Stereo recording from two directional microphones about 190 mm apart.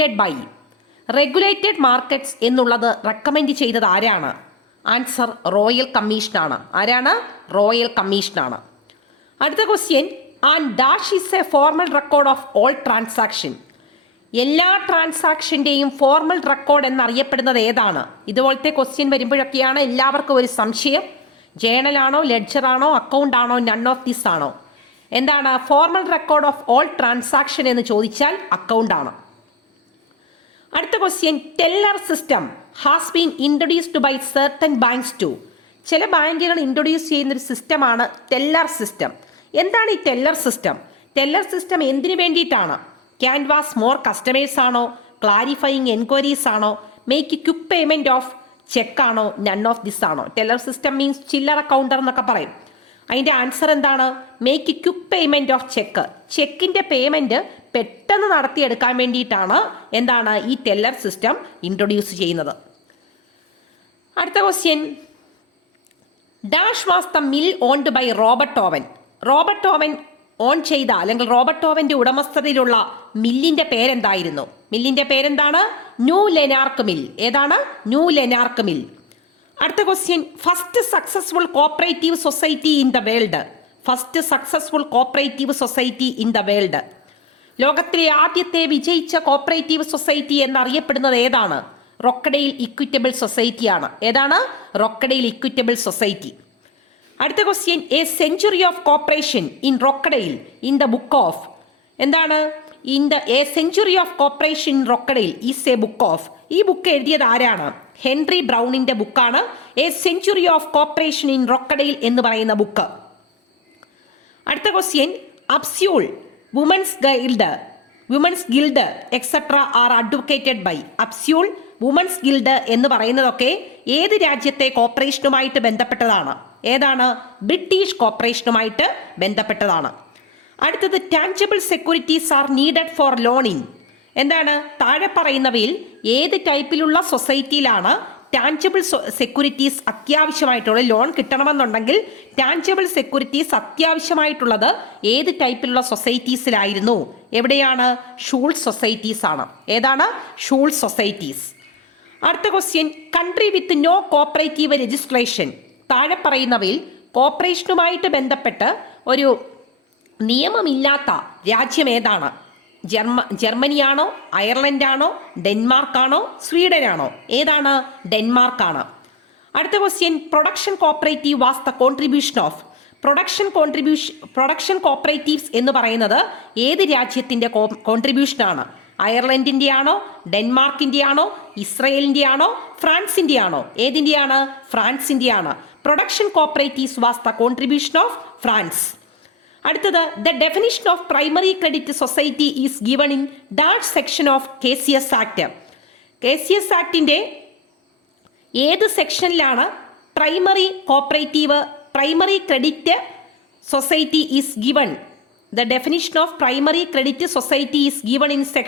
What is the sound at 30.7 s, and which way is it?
A woman's voice, 25° left (ahead or behind).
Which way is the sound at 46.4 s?
30° left (ahead or behind).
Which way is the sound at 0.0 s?
25° left (ahead or behind).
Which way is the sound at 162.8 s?
30° left (ahead or behind).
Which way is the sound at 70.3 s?
30° left (ahead or behind).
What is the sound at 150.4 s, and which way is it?
A woman's voice, 35° left (ahead or behind).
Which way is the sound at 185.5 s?
30° left (ahead or behind).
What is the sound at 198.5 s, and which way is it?
A woman's voice, 35° left (ahead or behind).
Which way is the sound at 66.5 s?
30° left (ahead or behind).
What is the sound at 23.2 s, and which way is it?
A woman's voice, 25° left (ahead or behind).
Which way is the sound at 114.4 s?
40° left (ahead or behind).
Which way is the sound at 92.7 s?
25° left (ahead or behind).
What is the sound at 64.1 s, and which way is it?
A woman's voice, 25° left (ahead or behind).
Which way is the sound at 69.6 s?
30° left (ahead or behind).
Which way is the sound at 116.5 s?
35° left (ahead or behind).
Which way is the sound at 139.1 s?
35° left (ahead or behind).